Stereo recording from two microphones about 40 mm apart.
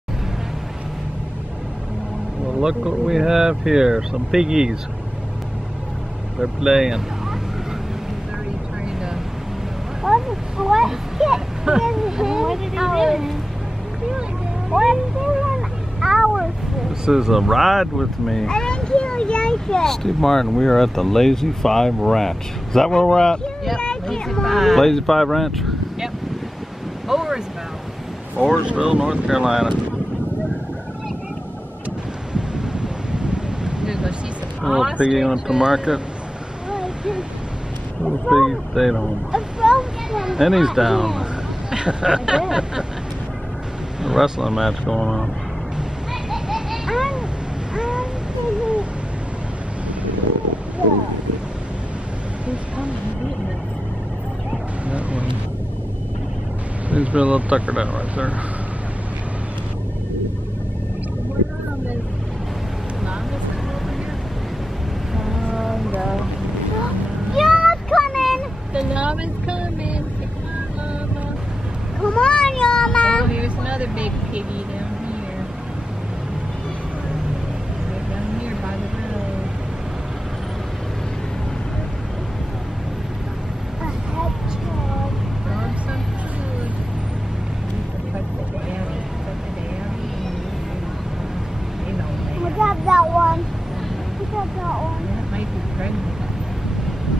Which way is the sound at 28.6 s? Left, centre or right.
Right.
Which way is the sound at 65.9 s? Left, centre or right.
Centre.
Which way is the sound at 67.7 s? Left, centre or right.
Centre.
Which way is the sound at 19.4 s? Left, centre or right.
Centre.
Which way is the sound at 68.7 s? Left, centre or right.
Right.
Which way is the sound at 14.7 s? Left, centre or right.
Centre.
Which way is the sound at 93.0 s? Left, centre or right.
Centre.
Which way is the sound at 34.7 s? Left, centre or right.
Centre.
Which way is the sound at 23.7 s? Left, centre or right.
Left.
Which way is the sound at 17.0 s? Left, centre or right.
Centre.